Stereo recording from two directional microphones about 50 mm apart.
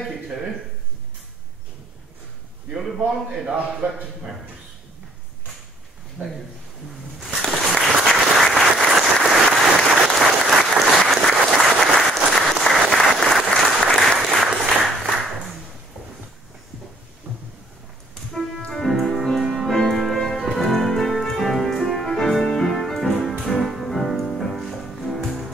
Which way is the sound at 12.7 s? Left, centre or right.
Centre.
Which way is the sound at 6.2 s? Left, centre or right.
Right.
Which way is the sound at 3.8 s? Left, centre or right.
Right.